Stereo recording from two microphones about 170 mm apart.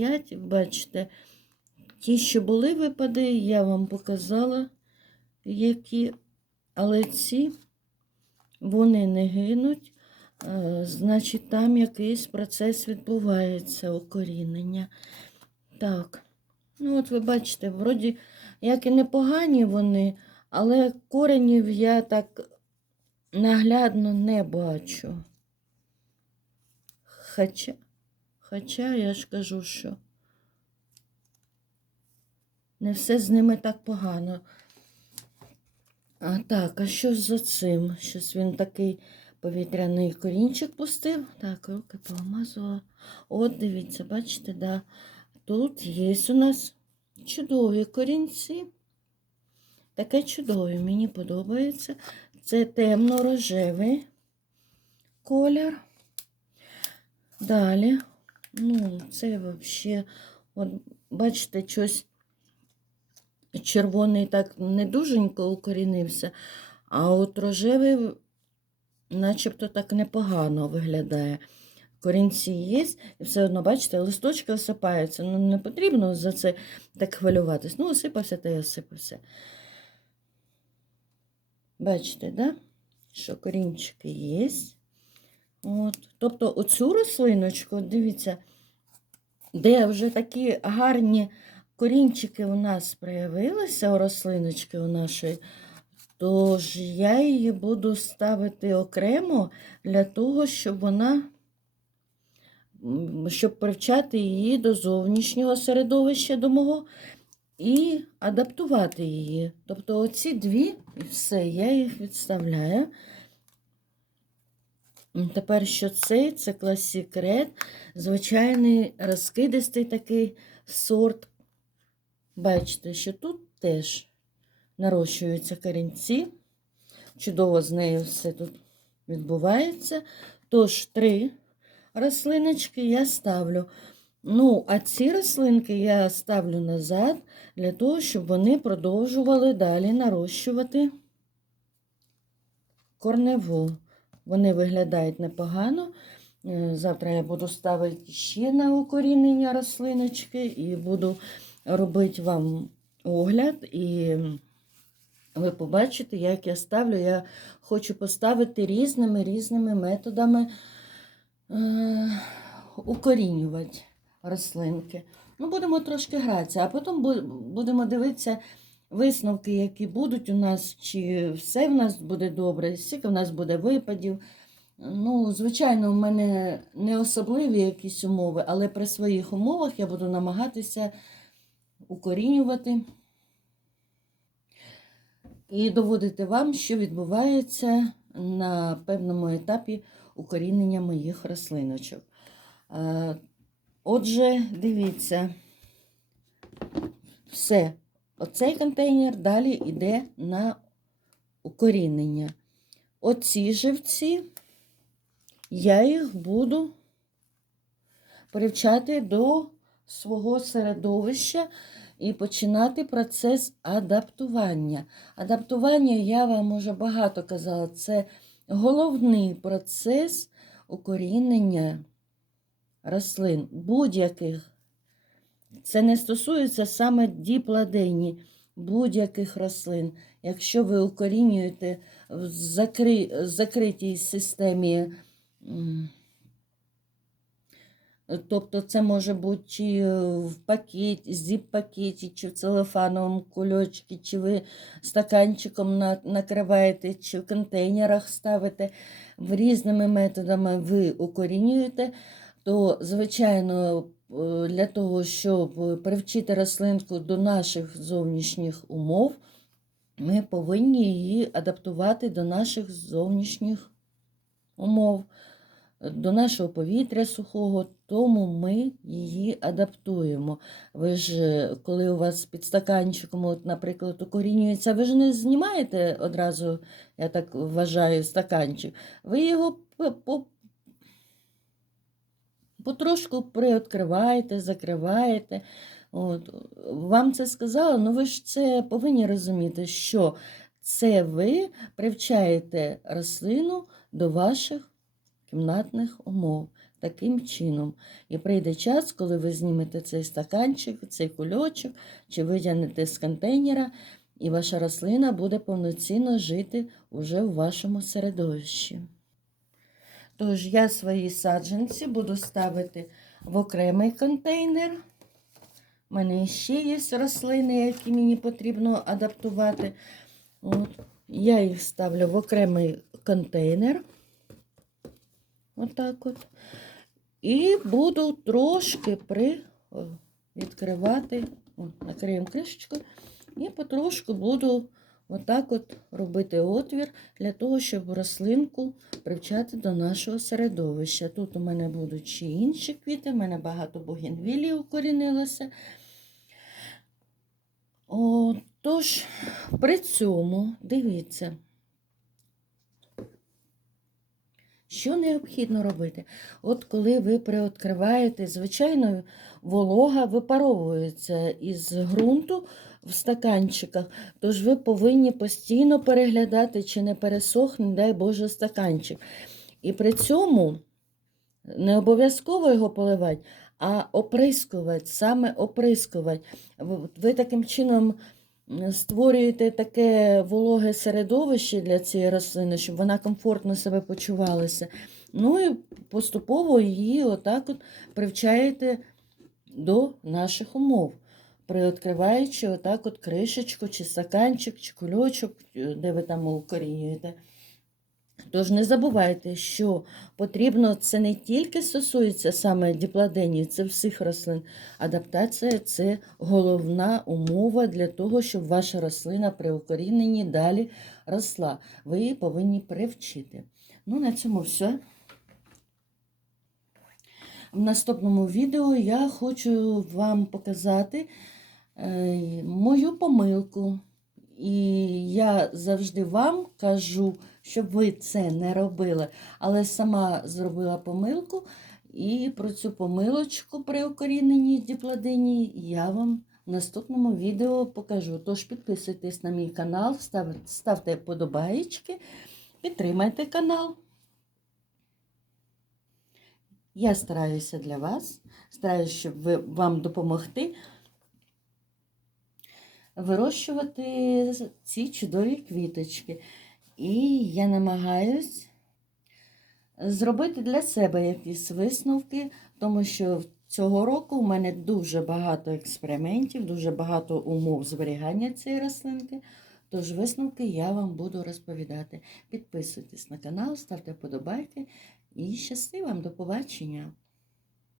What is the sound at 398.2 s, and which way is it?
Speech, 40° right (ahead or behind).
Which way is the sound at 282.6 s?
40° right (ahead or behind).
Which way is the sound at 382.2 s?
40° right (ahead or behind).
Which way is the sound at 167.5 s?
35° right (ahead or behind).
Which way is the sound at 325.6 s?
40° right (ahead or behind).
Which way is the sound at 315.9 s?
55° right (ahead or behind).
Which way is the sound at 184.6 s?
30° right (ahead or behind).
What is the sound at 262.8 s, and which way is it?
Speech, 40° right (ahead or behind).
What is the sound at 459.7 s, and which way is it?
Speech, 30° right (ahead or behind).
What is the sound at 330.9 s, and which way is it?
Speech, 45° right (ahead or behind).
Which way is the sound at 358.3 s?
45° right (ahead or behind).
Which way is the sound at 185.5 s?
20° right (ahead or behind).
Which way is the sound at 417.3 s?
40° right (ahead or behind).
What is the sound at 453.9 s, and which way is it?
Speech, 30° right (ahead or behind).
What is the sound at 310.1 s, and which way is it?
Speech, 50° right (ahead or behind).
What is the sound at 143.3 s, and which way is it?
Speech, 40° right (ahead or behind).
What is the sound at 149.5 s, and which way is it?
Speech, 25° right (ahead or behind).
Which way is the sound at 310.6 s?
50° right (ahead or behind).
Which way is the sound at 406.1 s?
45° right (ahead or behind).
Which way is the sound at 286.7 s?
35° right (ahead or behind).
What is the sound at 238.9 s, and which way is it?
Speech, 45° right (ahead or behind).